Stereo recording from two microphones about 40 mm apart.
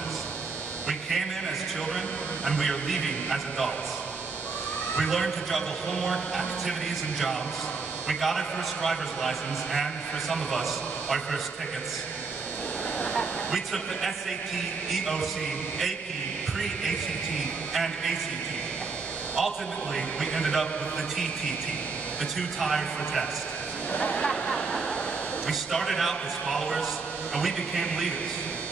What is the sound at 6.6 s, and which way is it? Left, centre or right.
A man's voice, centre.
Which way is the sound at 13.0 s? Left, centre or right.
Left.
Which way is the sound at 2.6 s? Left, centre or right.
Centre.